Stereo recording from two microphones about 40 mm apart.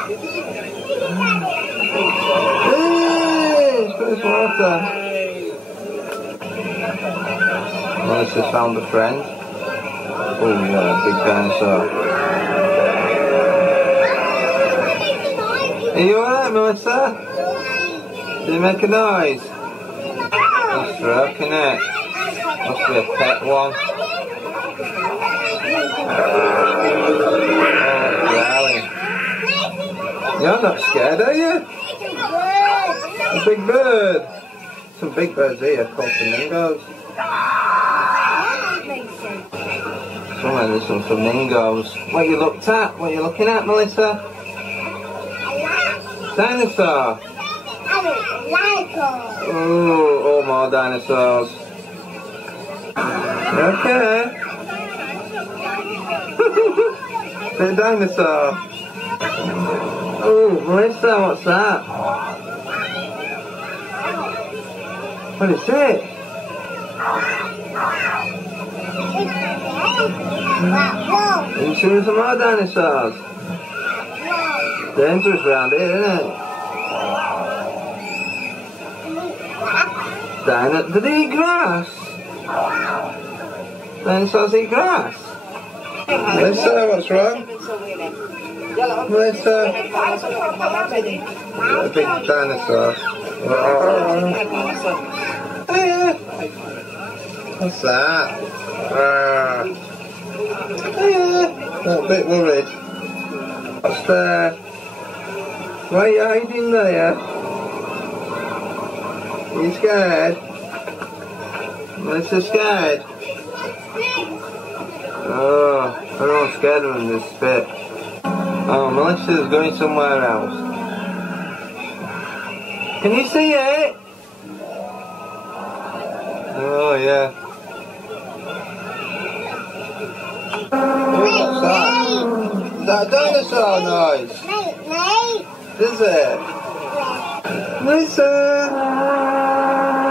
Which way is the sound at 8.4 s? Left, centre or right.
Centre.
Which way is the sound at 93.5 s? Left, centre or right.
Centre.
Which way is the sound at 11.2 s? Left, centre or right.
Centre.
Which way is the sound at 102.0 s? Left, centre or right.
Right.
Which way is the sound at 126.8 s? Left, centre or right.
Centre.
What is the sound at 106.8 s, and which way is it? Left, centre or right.
Vehicle, centre.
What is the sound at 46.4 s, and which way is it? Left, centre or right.
Speech, centre.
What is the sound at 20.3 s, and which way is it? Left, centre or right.
Music, centre.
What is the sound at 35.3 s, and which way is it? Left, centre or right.
Speech, centre.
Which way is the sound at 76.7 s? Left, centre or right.
Centre.